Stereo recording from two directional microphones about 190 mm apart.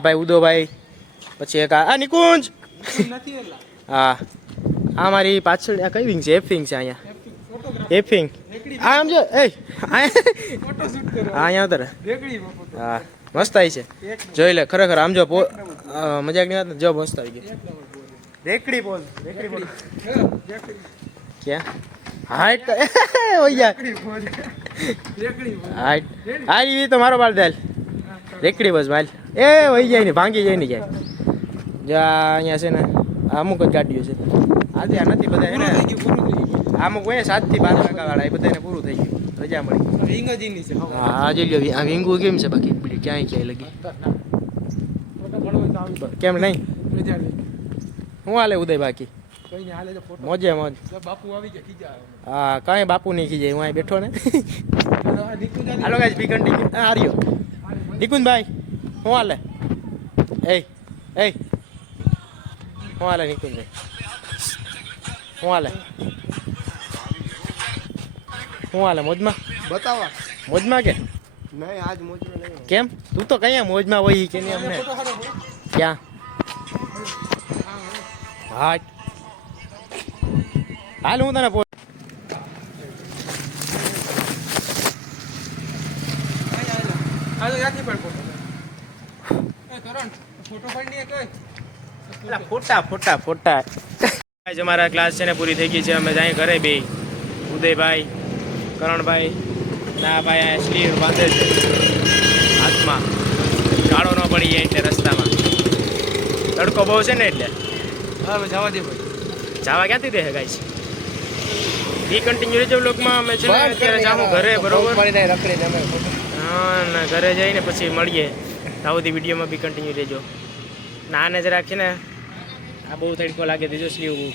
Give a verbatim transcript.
ભાઈ ઉદોભાઈ, પછી એક આ નિકુંજ હા આ મારી પાછળ આ કઈ વિંગ છે? એફિંગ છે અહીંયા એફિંગ આ આમ જો એ અહીંયા ઉતર હા મસ્ત આવી છે જોઈ લે ખરેખર આમ જો મજાક ની વાત જો મસ્ત આવી ગઈ રેકડી પોઝ રેકડી પોઝ ક્યાં હાઈટ ઓય યાર હાઈટ આ રીવી તો મારો બાલ દાલ રેકડી બસ માલ એ વહી જાય ને ભાંગી જાય ને જાય જો અહીંયા છે ને અમુક જ ગાડીઓ છે આજે આ નથી બધા એને અમુક હોય સાત થી બાર વાગ્યા વાળા એ બધાને પૂરું થઈ ગયું રજા મળી વિંગજીની છે હા આ જોઈ લ્યો આ વિંગુ કેમ છે બાકી બીડી ક્યાંય ક્યાંય લગી કેમ નહીં હું હાલે ઉદય બાકી કઈ નહીં હાલે ફોટો મોજે મોજ બાપુ આવી ગયા ખીજા હા કાંઈ બાપુ નહીં ખીજાય હું અહીં બેઠો ને હાલો ગાઈસ બી કન્ટિન્યુ આ રહ્યો નિકુંજભાઈ હું હાલે એ એ હું હાલે નિકુંજભાઈ હું હાલે હું હાલે મોજમાં બતાવા મોજમાં કે નહીં આજ મોજમાં નહીં કેમ તું તો કયા મોજમાં હોય કે નહીં અમને ક્યાં હાટ હાલ હું તને ફોટા ફોટા ફોટા અમારા ક્લાસ છે ને પૂરી થઈ ગઈ છે અમે જાય ઘરે બે ઉદયભાઈ કરણભાઈ ના ભાઈ સ્લીવ બાંધે છે હાથમાં કાળો ન પડી જાય એટલે રસ્તામાં તડકો બહુ છે ને એટલે હા જવા દે ભાઈ જવા ક્યાંથી દે ગાઈસ બી કન્ટિન્યુ રહેજો બ્લોગમાં અમે છે ને અત્યારે જામું ઘરે બરોબર હા ના ઘરે જઈને પછી મળીએ સાઉદી વિડીયોમાં બી કન્ટિન્યુ રહેજો નાને જ રાખીને આ બહુ તડકો લાગે દેજો સ્લીવ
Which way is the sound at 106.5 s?
5° left (ahead or behind).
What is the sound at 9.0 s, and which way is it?
Speech, 25° left (ahead or behind).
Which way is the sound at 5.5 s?
20° left (ahead or behind).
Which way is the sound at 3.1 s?
15° right (ahead or behind).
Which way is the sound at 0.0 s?
5° right (ahead or behind).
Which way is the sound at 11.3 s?
10° left (ahead or behind).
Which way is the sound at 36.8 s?
5° right (ahead or behind).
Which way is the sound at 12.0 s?
5° right (ahead or behind).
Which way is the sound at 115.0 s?
50° right (ahead or behind).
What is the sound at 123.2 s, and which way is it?
Speech, 50° left (ahead or behind).